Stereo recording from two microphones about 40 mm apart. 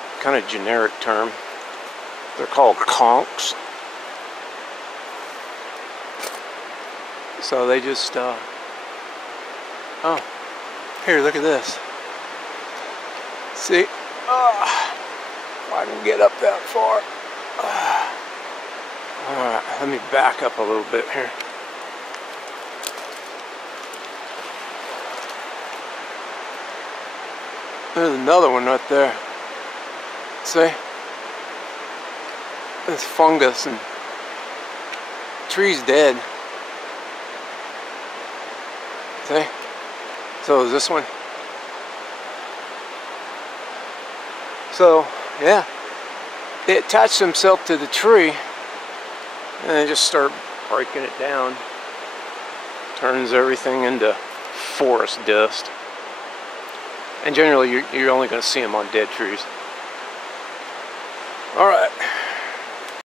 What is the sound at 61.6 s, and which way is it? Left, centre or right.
Speech, centre.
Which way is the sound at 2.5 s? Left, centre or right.
Centre.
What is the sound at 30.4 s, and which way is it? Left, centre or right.
Speech, centre.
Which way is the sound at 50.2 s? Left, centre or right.
Left.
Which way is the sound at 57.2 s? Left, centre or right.
Centre.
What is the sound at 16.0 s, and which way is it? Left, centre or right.
Speech, centre.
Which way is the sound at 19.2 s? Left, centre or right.
Centre.